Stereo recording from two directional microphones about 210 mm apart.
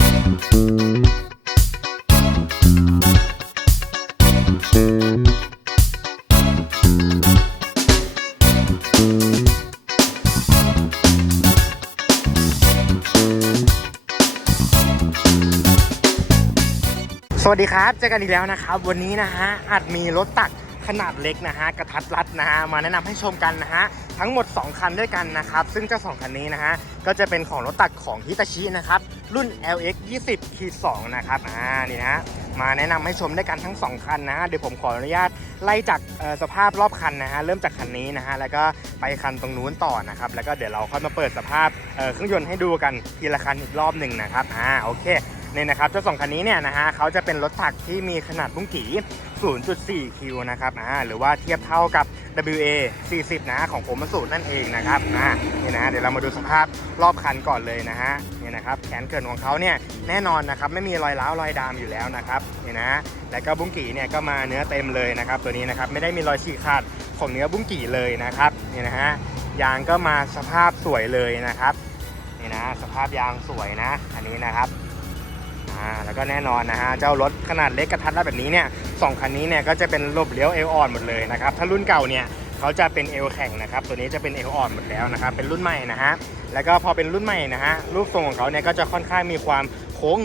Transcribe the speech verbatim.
สวัสดีครับเจอกันอีกแล้วนะครับวันนี้นะฮะอาจมีรถตักขนาดเล็กนะฮะกระทัดรัดนะฮะมาแนะนำให้ชมกันนะฮะทั้งหมดสองคันด้วยกันนะครับซึ่งเจ้าสองคันนี้นะฮะก็จะเป็นของรถตักของฮิตาชินะครับรุ่น แอล เอ็กซ์ ยี่สิบ สอง นะครับอ่านี่นะฮะมาแนะนำให้ชมด้วยกันทั้งสองคันนะฮะเดี๋ยวผมขออนุญาตไล่จากสภาพรอบคันนะฮะเริ่มจากคันนี้นะฮะแล้วก็ไปคันตรงนู้นต่อนะครับแล้วก็เดี๋ยวเราค่อยมาเปิดสภาพเครื่องยนต์ให้ดูกันทีละคันอีกรอบหนึ่งนะครับอ่าโอเคนี่นะครับเจ้าสองคันนี้เนี่ยนะฮะเขาจะเป็นรถตักที่มีขนาดบุ้งกี่ ศูนย์จุดสี่ คิวนะครับอ่าหรือว่าเทียบเท่ากับ ดับเบิลยู เอ สี่สิบนะของผมมาสูตรนั่นเองนะครับอ่านี่นะเดี๋ยวเรามาดูสภาพรอบคันก่อนเลยนะฮะนี่นะครับแขนเกินของเขาเนี่ยแน่นอนนะครับไม่มีรอยร้าวรอยดามอยู่แล้วนะครับนี่นะแล้วก็บุ้งกี่เนี่ยก็มาเนื้อเต็มเลยนะครับตัวนี้นะครับไม่ได้มีรอยฉีกขาดของเนื้อบุ้งกี่เลยนะครับนี่นะฮะยางก็มาสภาพสวยเลยนะครับนี่นะสภาพยางสวยนะอันนี้นะครับอ่าแล้วก็แน่นอนนะฮะเจ้ารถขนาดเล็กกระทัดรัดแบบนี้เนี่ยสองคันนี้เนี่ยก็จะเป็นระบบเลี้ยวเอวอ่อนหมดเลยนะครับถ้ารุ่นเก่าเนี่ยเขาจะเป็นเอวแข็งนะครับตัวนี้จะเป็นเอวอ่อนหมดแล้วนะครับเป็นรุ่นใหม่นะฮะแล้วก็พอเป็นรุ่นใหม่นะฮะรูปทรงของเขาเนี่ยก็จะค่อนข้างมีความโค้ง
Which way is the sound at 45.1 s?
5° left (ahead or behind).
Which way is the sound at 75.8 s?
Centre (ahead or behind).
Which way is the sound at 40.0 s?
Centre (ahead or behind).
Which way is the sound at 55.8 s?
15° left (ahead or behind).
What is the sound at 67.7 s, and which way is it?
Speech, centre (ahead or behind).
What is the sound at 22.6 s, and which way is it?
Speech, 15° left (ahead or behind).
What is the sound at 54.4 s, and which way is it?
Speech, 55° left (ahead or behind).